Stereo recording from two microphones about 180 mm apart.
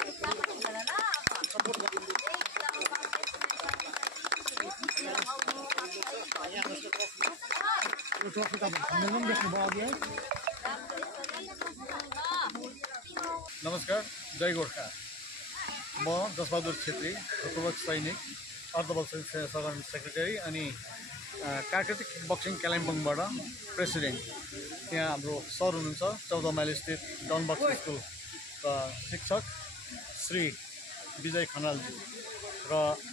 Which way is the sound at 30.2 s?
15° left (ahead or behind).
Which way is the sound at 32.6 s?
10° left (ahead or behind).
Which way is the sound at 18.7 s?
15° left (ahead or behind).